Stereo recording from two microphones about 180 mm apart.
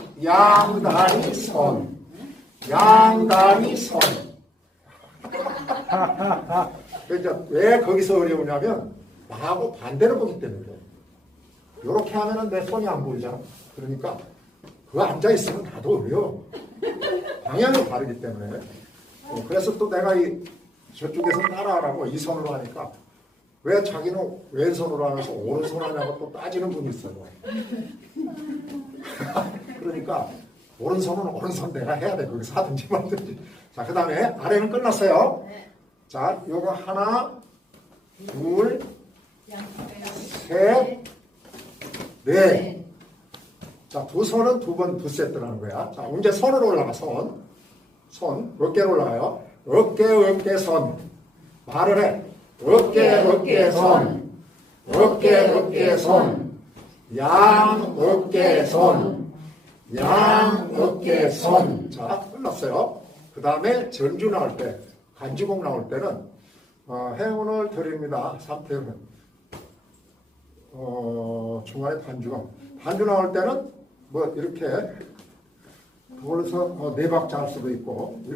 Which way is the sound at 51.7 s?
Centre (ahead or behind).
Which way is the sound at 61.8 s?
Centre (ahead or behind).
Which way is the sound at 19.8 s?
Centre (ahead or behind).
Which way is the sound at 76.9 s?
10° left (ahead or behind).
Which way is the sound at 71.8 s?
Centre (ahead or behind).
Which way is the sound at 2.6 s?
5° right (ahead or behind).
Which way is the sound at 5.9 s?
15° right (ahead or behind).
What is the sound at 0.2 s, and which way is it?
A man's voice, centre (ahead or behind).